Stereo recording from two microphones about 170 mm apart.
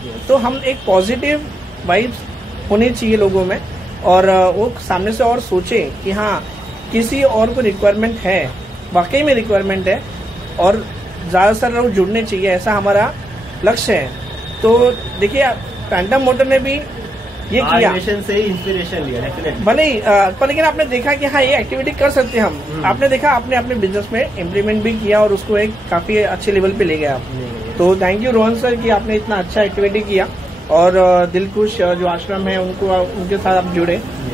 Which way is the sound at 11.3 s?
5° right (ahead or behind).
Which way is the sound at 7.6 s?
5° right (ahead or behind).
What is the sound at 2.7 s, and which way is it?
A man's voice, 10° right (ahead or behind).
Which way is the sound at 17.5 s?
10° right (ahead or behind).